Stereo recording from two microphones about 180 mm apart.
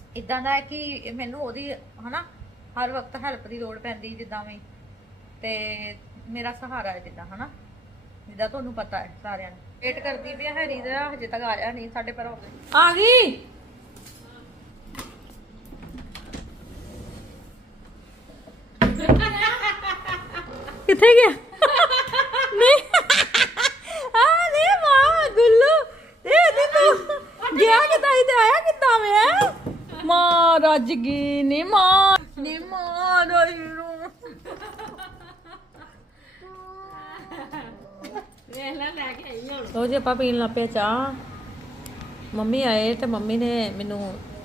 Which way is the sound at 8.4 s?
10° right (ahead or behind).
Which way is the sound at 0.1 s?
10° right (ahead or behind).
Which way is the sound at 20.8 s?
10° left (ahead or behind).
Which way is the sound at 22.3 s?
5° left (ahead or behind).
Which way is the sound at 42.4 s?
5° right (ahead or behind).